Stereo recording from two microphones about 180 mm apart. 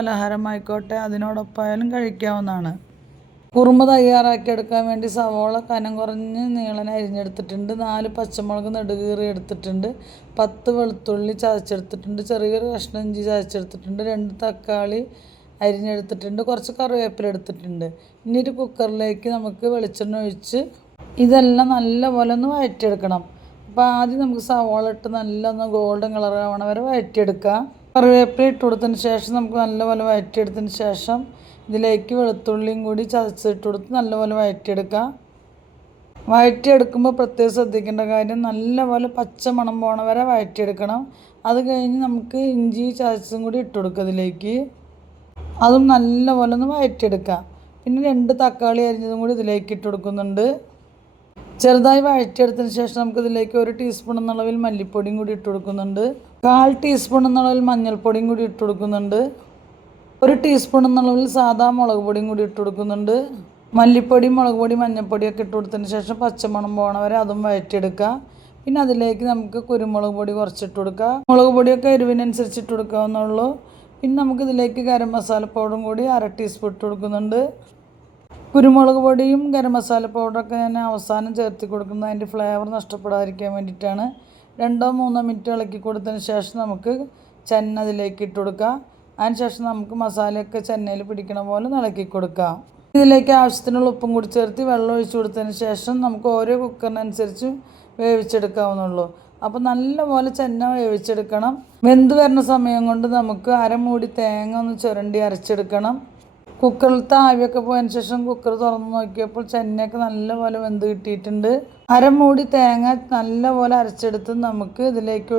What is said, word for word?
പലഹാരമായിക്കോട്ടെ അതിനോടൊപ്പമായാലും കഴിക്കാവുന്നതാണ്. കുറുമ തയ്യാറാക്കിയെടുക്കാൻ വേണ്ടി സവോള കനം കുറഞ്ഞ് നീളൻ അരിഞ്ഞെടുത്തിട്ടുണ്ട്. നാല് പച്ചമുളക് നെടുകീറി എടുത്തിട്ടുണ്ട്. പത്ത് വെളുത്തുള്ളി ചതച്ചെടുത്തിട്ടുണ്ട്. ചെറിയൊരു കഷ്ണം ഇഞ്ചി ചതച്ചെടുത്തിട്ടുണ്ട്. രണ്ട് തക്കാളി അരിഞ്ഞെടുത്തിട്ടുണ്ട്. കുറച്ച് കറിവേപ്പില എടുത്തിട്ടുണ്ട്. ഇനി ഒരു കുക്കറിലേക്ക് നമുക്ക് വെളിച്ചെണ്ണ ഒഴിച്ച് ഇതെല്ലാം നല്ലപോലെ ഒന്ന് വഴറ്റിയെടുക്കണം. അപ്പോൾ ആദ്യം നമുക്ക് സവോള ഇട്ട് നല്ല ഒന്ന് ഗോൾഡൻ കളർ ആവണ വരെ വഴറ്റിയെടുക്കാം. കറിവേപ്പില ഇട്ട് കൊടുത്തതിന് ശേഷം നമുക്ക് നല്ലപോലെ വഴറ്റിയെടുത്തതിന് ശേഷം ഇതിലേക്ക് വെളുത്തുള്ളിയും കൂടി ചതച്ചിട്ട് കൊടുത്ത് നല്ലപോലെ വഴറ്റിയെടുക്കാം. വഴറ്റിയെടുക്കുമ്പോൾ പ്രത്യേകം ശ്രദ്ധിക്കേണ്ട കാര്യം നല്ലപോലെ പച്ച മണം പോണ വരെ വഴറ്റിയെടുക്കണം. അത് കഴിഞ്ഞ് നമുക്ക് ഇഞ്ചി ചതച്ചും കൂടി ഇട്ട് കൊടുക്കുക ഇതിലേക്ക്. അതും നല്ലപോലെ ഒന്ന് വഴറ്റിയെടുക്കാം. പിന്നെ രണ്ട് തക്കാളി അരിഞ്ഞതും കൂടി ഇതിലേക്ക് ഇട്ട് കൊടുക്കുന്നുണ്ട്. ചെറുതായി വഴറ്റിയെടുത്തതിന് ശേഷം നമുക്കിതിലേക്ക് ഒരു ടീസ്പൂൺ എന്നളവിൽ മല്ലിപ്പൊടിയും കൂടി ഇട്ട് കൊടുക്കുന്നുണ്ട്. കാൽ ടീസ്പൂൺ എന്നളവിൽ മഞ്ഞൾപ്പൊടിയും കൂടി ഇട്ട് കൊടുക്കുന്നുണ്ട്. ഒരു ടീസ്പൂൺ എന്നളവിൽ സാധാ മുളക് പൊടിയും കൂടി ഇട്ട് കൊടുക്കുന്നുണ്ട്. മല്ലിപ്പൊടി, മുളക് പൊടി, മഞ്ഞൾപ്പൊടിയൊക്കെ ഇട്ട് കൊടുത്തതിന് ശേഷം പച്ചമണം പോകണ വരെ അതും വഴറ്റിയെടുക്കുക. പിന്നെ അതിലേക്ക് നമുക്ക് കുരുമുളക് പൊടി കുറച്ചിട്ട് കൊടുക്കുക. മുളക് പൊടിയൊക്കെ എരിവിനനുസരിച്ച് ഇട്ട് കൊടുക്കാവുന്നുള്ളൂ. പിന്നെ നമുക്കിതിലേക്ക് ഗരം മസാല പൗഡറും കൂടി അര ടീസ്പൂൺ ഇട്ട് കൊടുക്കുന്നുണ്ട്. കുരുമുളക് പൊടിയും ഗരം മസാല പൗഡറൊക്കെ ഞാൻ അവസാനം ചേർത്തി കൊടുക്കുന്നത് അതിൻ്റെ ഫ്ലേവർ നഷ്ടപ്പെടാതിരിക്കാൻ വേണ്ടിയിട്ടാണ്. രണ്ടോ മൂന്നോ മിനിറ്റ് ഇളക്കി കൊടുത്തതിന് ശേഷം നമുക്ക് ചെന്ന അതിലേക്ക് ഇട്ട് കൊടുക്കാം. അതിന് ശേഷം നമുക്ക് മസാലയൊക്കെ ചെന്നയിൽ പിടിക്കണ പോലെ ഇളക്കി കൊടുക്കാം. ഇതിലേക്ക് ആവശ്യത്തിനുള്ള ഉപ്പും കൂടി ചേർത്ത് വെള്ളം ഒഴിച്ച് കൊടുത്തതിന് ശേഷം നമുക്ക് ഓരോ കുക്കറിനനുസരിച്ച് വേവിച്ചെടുക്കാവുന്നുള്ളൂ. അപ്പോൾ നല്ലപോലെ ചെന്ന വേവിച്ചെടുക്കണം. വെന്ത് വരുന്ന സമയം കൊണ്ട് നമുക്ക് അരമൂടി തേങ്ങ ഒന്ന് ചുരണ്ടി അരച്ചെടുക്കണം. കുക്കറിലത്തെ ആവിയൊക്കെ പോയതിന് ശേഷം കുക്കർ തുറന്ന് നോക്കിയപ്പോൾ ചെന്നയൊക്കെ നല്ലപോലെ വെന്ത് കിട്ടിയിട്ടുണ്ട്. അരമൂടി തേങ്ങ നല്ലപോലെ അരച്ചെടുത്ത് നമുക്ക് ഇതിലേക്ക്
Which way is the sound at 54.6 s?
50° right (ahead or behind).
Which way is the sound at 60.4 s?
Centre (ahead or behind).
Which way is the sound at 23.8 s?
5° right (ahead or behind).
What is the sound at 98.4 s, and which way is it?
Speech, 5° right (ahead or behind).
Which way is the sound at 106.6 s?
20° right (ahead or behind).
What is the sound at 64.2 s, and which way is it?
A man's voice, centre (ahead or behind).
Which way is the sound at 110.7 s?
55° right (ahead or behind).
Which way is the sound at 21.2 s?
5° right (ahead or behind).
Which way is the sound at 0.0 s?
5° left (ahead or behind).